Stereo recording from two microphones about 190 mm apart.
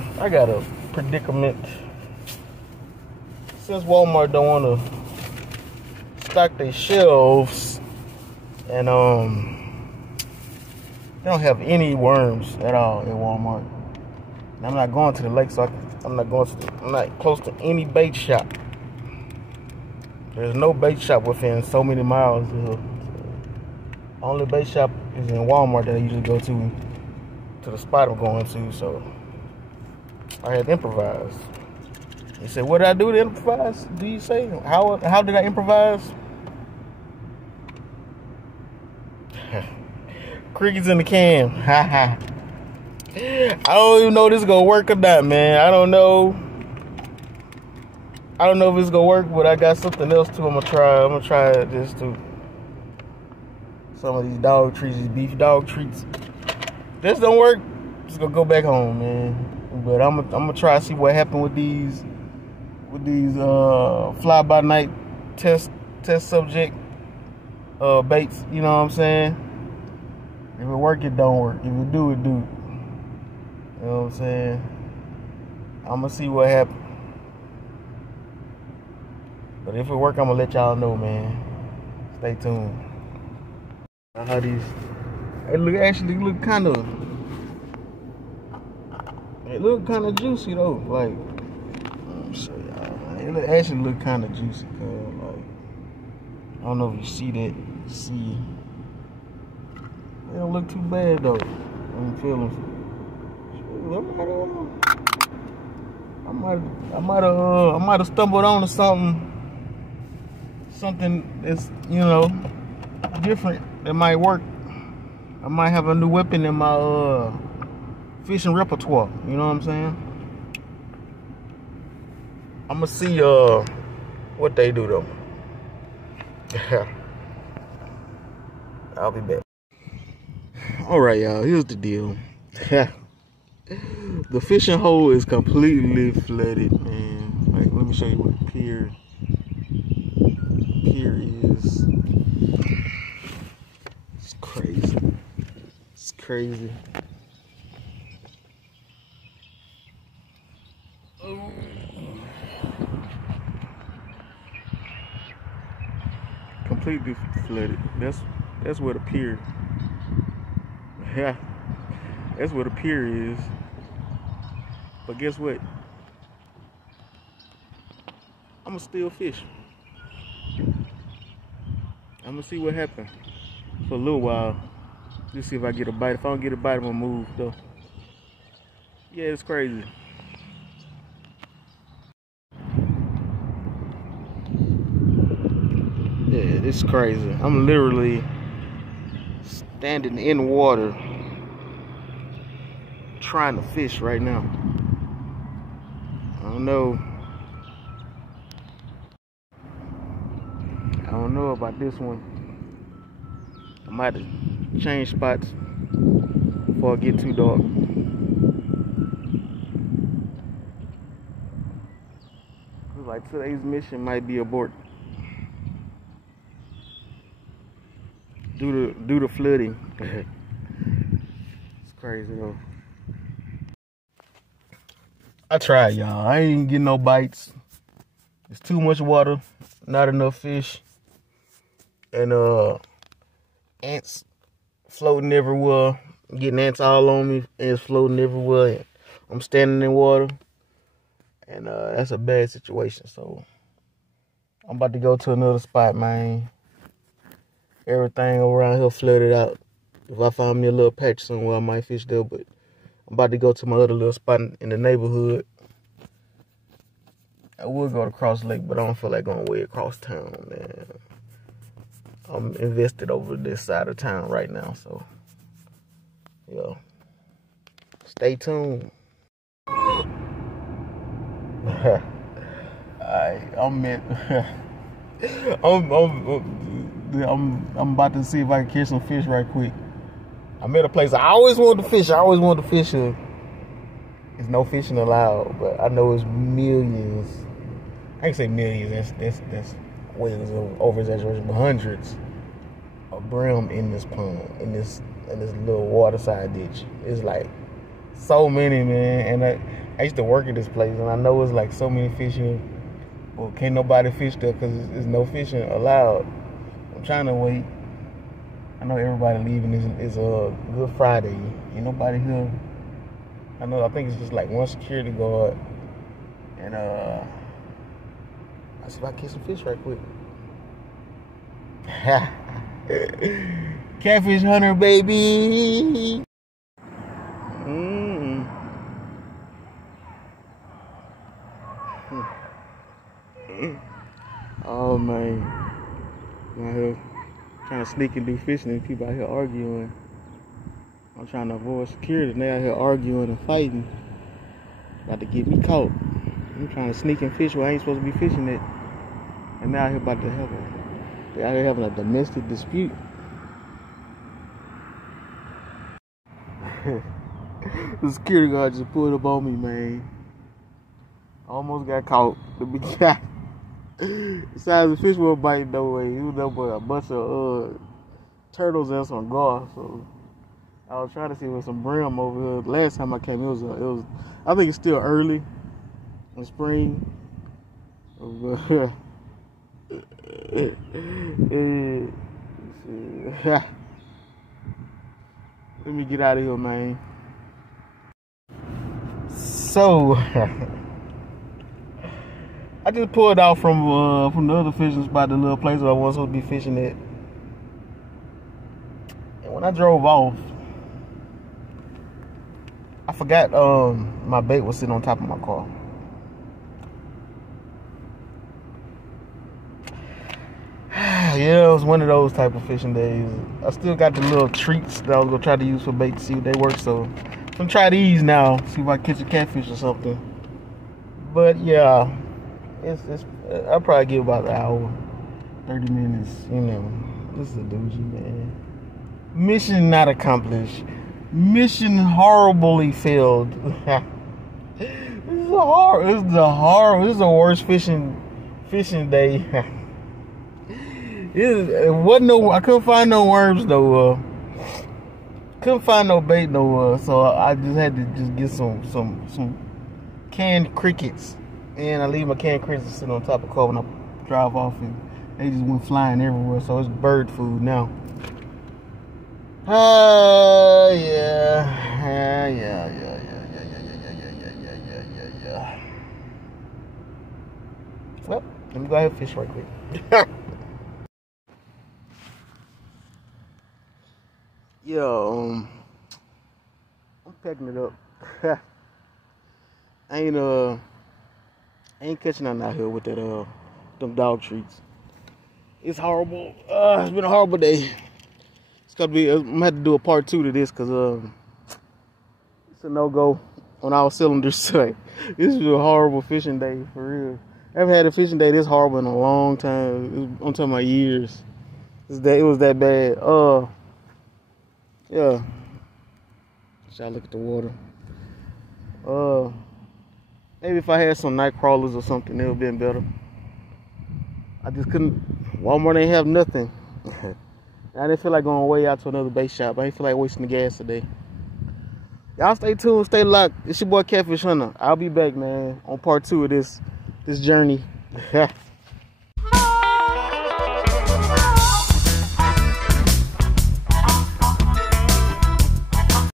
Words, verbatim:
I got a predicament. Since Walmart don't want to stock their shelves, and um, they don't have any worms at all at Walmart. And I'm not going to the lake, so I, I'm not going to. The, I'm not close to any bait shop. There's no bait shop within so many miles of here. Only bait shop is in Walmart that I usually go to, to the spot I'm going to. So I had to improvise. He said, "What did I do to improvise? Do you say how? How did I improvise?" Crickets in the can. Ha ha. I don't even know if this is gonna work or not, man. I don't know. I don't know if it's gonna work, but I got something else too. I'm gonna try. I'm gonna try this too. Some of these dog treats, these beef dog treats. This don't work. Just gonna go back home, man. But I'm gonna, I'm gonna try to see what happened with these, with these uh, fly by night test test subject uh, baits. You know what I'm saying? If it work, it don't work. If it do, it do. You know what I'm saying? I'm gonna see what happens. But if it work, I'm gonna let y'all know, man. Stay tuned. How these? It look actually look kind of. It look kind of juicy though. Like, let me show y'all. It look, actually look kind of juicy, cause like, I don't know if you see that. See, it don't look too bad though. I'm feeling. I might, I might have, uh, I might have stumbled onto something. Something that's, you know, different that might work. I might have a new weapon in my uh, fishing repertoire. You know what I'm saying? I'm gonna see uh, what they do though. I'll be back. All right, y'all. Here's the deal. The fishing hole is completely flooded, man. Like, let me show you what the pier. Pier is. It's crazy. It's crazy. Oh. Completely flooded. That's that's where the pier. Yeah, that's where the pier is. But guess what? I'ma still fish. I'm gonna see what happens for a little while. Just see if I get a bite. If I don't get a bite, I'm gonna move though. Yeah, it's crazy. Yeah, it's crazy. I'm literally standing in water trying to fish right now. I don't know. I don't know about this one. I might have to change spots before I get too dark. Looks like today's mission might be abort due to due to flooding. It's crazy though. I tried, y'all. I ain't getting no bites. It's too much water, not enough fish. And uh, ants floating everywhere, getting ants all on me, ants floating everywhere. And I'm standing in water, and uh, that's a bad situation. So I'm about to go to another spot, man. Everything around here flooded out. If I find me a little patch somewhere, I might fish there. But I'm about to go to my other little spot in the neighborhood. I would go to Cross Lake, but I don't feel like going way across town, man. I'm invested over this side of town right now, so, yo, stay tuned. Alright, I'm in. I'm, I'm, I'm, I'm about to see if I can catch some fish right quick. I'm at a place I always wanted to fish. I always wanted to fish. And there's no fishing allowed, but I know it's millions. I can say millions. That's that's that's way over exaggeration, but hundreds of brim in this pond, in this in this little waterside ditch. It's like so many, man. And I, I used to work at this place, and I know it's like so many fishing. Well, can't nobody fish there because there's no fishing allowed. I'm trying to wait. I know everybody leaving. It's, it's a Good Friday. Ain't nobody here. I know. I think it's just like one security guard. And uh, I'll see if I can catch some fish right quick. Catfish hunter, baby. Mm. Oh man, I'm out here trying to sneak and do fishing, and people out here arguing. I'm trying to avoid security, and they out here arguing and fighting. About to get me caught. I'm trying to sneak and fish where I ain't supposed to be fishing at, and they out here about to have a, they out here having a domestic dispute. The security guard just pulled up on me, man. Almost got caught. The big guy. Besides the fish wasn't biting no way. He was up with a bunch of uh, turtles and some gar. So I was trying to see if there was some brim over here. Last time I came, it was, uh, it was. I think it's still early in spring. Let me get out of here, man. So. I just pulled out from uh, from the other fishing spot, the little place where I was supposed to be fishing at. And when I drove off, I forgot um, my bait was sitting on top of my car. Yeah, it was one of those type of fishing days. I still got the little treats that I was gonna try to use for bait to see if they work. So I'm gonna try these now, see if I can catch a catfish or something. But yeah. It's, it's, I'll probably get about an hour, thirty minutes, you know. This is a doozy, man. Mission not accomplished. Mission horribly failed. This is a hor This is a horror. This is the worst fishing fishing day. It, it wasn't no. I couldn't find no worms though. Uh, couldn't find no bait though. Uh, so I just had to just get some some some canned crickets. And I leave my canned crickets sitting on top of the car when I drive off, and they just went flying everywhere. So it's bird food now. Ah, uh, yeah, yeah, yeah, yeah, yeah, yeah, yeah, yeah, yeah, yeah, yeah, yeah, yeah. Well, let me go ahead and fish right quick. Yo, um, I'm packing it up. I ain't uh. I ain't catching nothing out here with that, uh, them dog treats. It's horrible. Uh, it's been a horrible day. It's gonna be. I'm gonna have to do a part two to this because uh, it's a no go on all cylinders. Today. This is a horrible fishing day for real. I haven't had a fishing day this horrible in a long time. I'm talking about years. It's that it was that bad. Uh, yeah. Y'all look at the water. Uh. Maybe if I had some night crawlers or something, it would have been better. I just couldn't. Walmart ain't have nothing. I didn't feel like going way out to another bait shop. I didn't feel like wasting the gas today. Y'all stay tuned, stay locked. It's your boy Catfish Hunter. I'll be back, man, on part two of this this journey.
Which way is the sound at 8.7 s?
35° right (ahead or behind).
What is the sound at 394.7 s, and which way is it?
A man's voice, 10° left (ahead or behind).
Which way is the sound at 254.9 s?
20° left (ahead or behind).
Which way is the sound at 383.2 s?
25° left (ahead or behind).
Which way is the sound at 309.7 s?
35° left (ahead or behind).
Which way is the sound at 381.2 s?
20° left (ahead or behind).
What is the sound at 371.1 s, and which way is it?
Speech, 25° left (ahead or behind).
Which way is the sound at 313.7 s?
40° left (ahead or behind).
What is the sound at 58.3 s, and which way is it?
Speech, 5° left (ahead or behind).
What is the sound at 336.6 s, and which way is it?
Speech, 40° left (ahead or behind).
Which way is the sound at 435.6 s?
15° left (ahead or behind).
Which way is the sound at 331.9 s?
15° left (ahead or behind).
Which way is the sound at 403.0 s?
10° left (ahead or behind).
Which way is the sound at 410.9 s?
5° left (ahead or behind).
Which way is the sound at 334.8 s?
30° left (ahead or behind).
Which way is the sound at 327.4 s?
10° left (ahead or behind).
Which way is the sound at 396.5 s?
5° left (ahead or behind).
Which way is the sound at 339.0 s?
40° left (ahead or behind).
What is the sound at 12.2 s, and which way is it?
Speech, 10° left (ahead or behind).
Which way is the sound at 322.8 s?
20° left (ahead or behind).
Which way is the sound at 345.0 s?
40° left (ahead or behind).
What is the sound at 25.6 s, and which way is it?
Speech, 5° left (ahead or behind).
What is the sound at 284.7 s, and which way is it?
Speech, 30° left (ahead or behind).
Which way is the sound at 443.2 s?
Centre (ahead or behind).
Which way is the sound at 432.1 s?
5° left (ahead or behind).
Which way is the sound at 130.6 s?
15° left (ahead or behind).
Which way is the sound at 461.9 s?
10° left (ahead or behind).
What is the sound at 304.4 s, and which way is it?
Speech, 40° left (ahead or behind).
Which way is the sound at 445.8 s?
5° left (ahead or behind).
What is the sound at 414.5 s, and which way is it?
Speech, centre (ahead or behind).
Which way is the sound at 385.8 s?
30° left (ahead or behind).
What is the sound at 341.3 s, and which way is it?
Speech, 35° left (ahead or behind).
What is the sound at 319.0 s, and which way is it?
Speech, 30° left (ahead or behind).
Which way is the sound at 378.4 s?
25° left (ahead or behind).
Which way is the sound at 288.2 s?
40° left (ahead or behind).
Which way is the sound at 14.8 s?
15° left (ahead or behind).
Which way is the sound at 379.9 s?
25° left (ahead or behind).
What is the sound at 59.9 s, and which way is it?
Speech, 10° left (ahead or behind).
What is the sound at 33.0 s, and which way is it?
Speech, 10° left (ahead or behind).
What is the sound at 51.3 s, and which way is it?
Speech, 5° left (ahead or behind).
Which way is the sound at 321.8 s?
35° left (ahead or behind).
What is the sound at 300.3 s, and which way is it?
Speech, 40° left (ahead or behind).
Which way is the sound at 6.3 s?
35° right (ahead or behind).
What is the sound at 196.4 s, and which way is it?
Speech, centre (ahead or behind).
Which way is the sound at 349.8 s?
40° left (ahead or behind).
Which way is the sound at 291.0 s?
35° left (ahead or behind).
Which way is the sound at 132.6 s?
15° left (ahead or behind).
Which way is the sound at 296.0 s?
35° left (ahead or behind).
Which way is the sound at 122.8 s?
5° left (ahead or behind).